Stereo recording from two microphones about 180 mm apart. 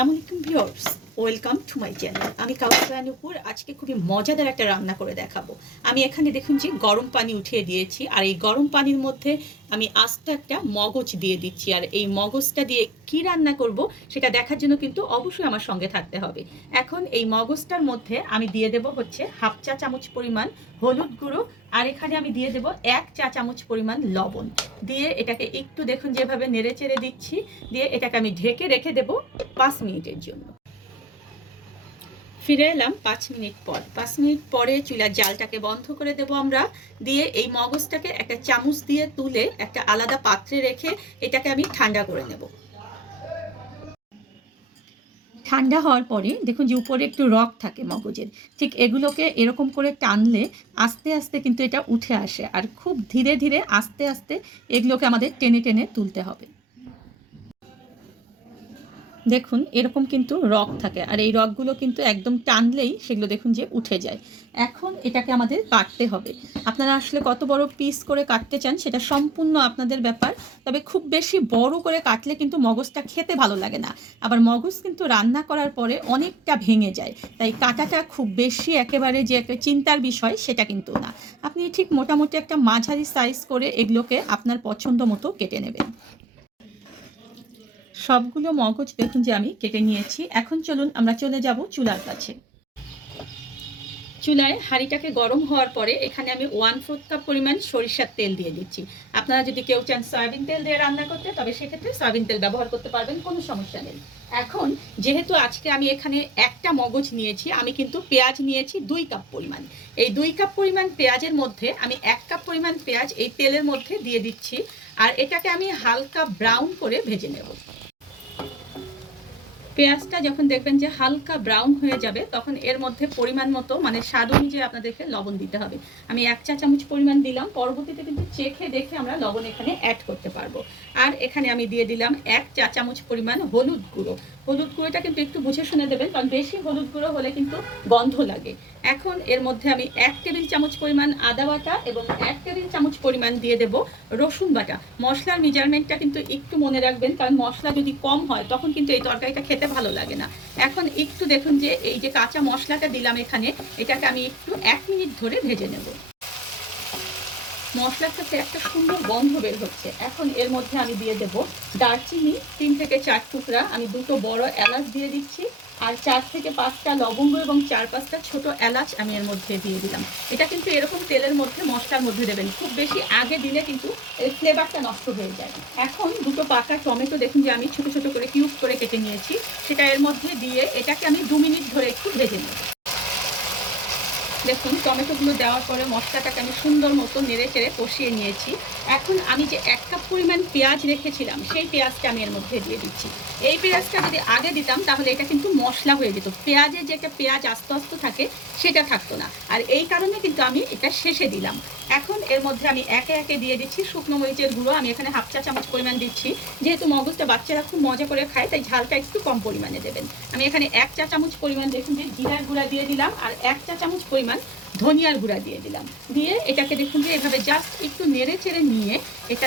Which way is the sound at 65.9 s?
20° right (ahead or behind).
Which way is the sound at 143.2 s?
65° left (ahead or behind).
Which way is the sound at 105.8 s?
65° left (ahead or behind).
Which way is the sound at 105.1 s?
45° left (ahead or behind).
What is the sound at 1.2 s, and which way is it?
A woman's voice, 60° left (ahead or behind).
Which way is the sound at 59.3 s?
25° right (ahead or behind).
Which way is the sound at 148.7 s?
55° left (ahead or behind).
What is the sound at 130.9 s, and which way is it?
A woman's voice, 65° left (ahead or behind).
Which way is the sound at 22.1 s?
90° left.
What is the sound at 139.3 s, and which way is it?
Speech, 65° left (ahead or behind).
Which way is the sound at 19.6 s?
90° left.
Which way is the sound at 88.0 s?
20° right (ahead or behind).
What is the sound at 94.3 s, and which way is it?
A woman's voice, 50° left (ahead or behind).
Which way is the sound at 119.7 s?
60° left (ahead or behind).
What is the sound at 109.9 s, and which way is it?
A woman's voice, 60° left (ahead or behind).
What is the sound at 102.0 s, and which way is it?
A woman's voice, 70° left (ahead or behind).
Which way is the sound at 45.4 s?
25° right (ahead or behind).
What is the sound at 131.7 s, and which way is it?
Speech, 65° left (ahead or behind).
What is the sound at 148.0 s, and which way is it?
A woman's voice, 35° left (ahead or behind).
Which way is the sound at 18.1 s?
80° left.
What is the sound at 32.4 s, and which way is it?
A woman's voice, 55° left (ahead or behind).